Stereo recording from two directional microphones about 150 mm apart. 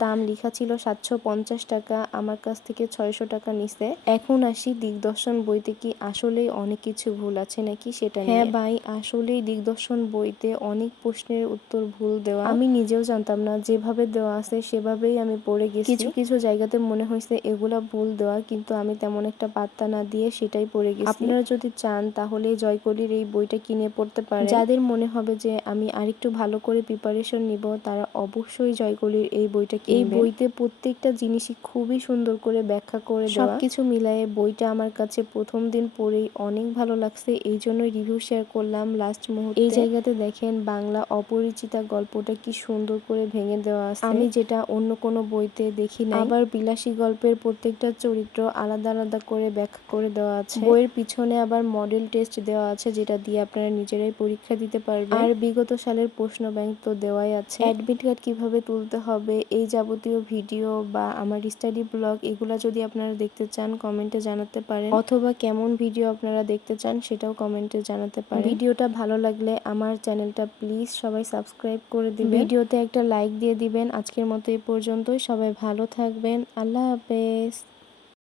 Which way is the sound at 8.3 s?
35° left (ahead or behind).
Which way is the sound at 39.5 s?
25° left (ahead or behind).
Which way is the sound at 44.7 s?
15° left (ahead or behind).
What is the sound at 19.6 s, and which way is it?
Speech, 25° left (ahead or behind).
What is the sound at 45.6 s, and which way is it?
Speech, 25° left (ahead or behind).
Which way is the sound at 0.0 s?
25° left (ahead or behind).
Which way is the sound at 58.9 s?
20° left (ahead or behind).